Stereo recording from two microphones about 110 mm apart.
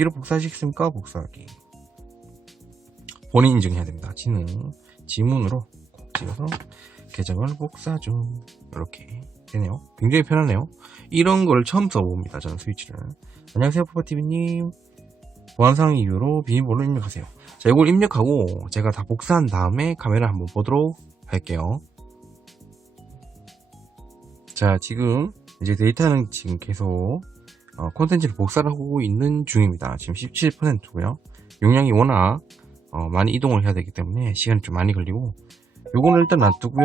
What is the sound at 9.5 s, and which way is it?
Speech, 15° right (ahead or behind).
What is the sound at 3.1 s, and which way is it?
Speech, 15° right (ahead or behind).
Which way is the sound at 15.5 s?
25° right (ahead or behind).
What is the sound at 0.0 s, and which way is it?
Speech, 15° right (ahead or behind).